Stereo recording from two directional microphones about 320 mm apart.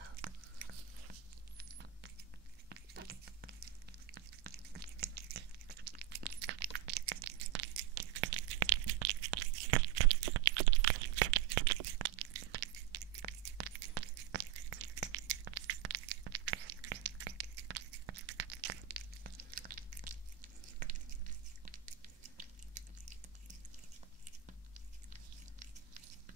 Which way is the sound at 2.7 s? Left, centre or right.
Right.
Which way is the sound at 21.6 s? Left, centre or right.
Right.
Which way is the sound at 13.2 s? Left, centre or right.
Right.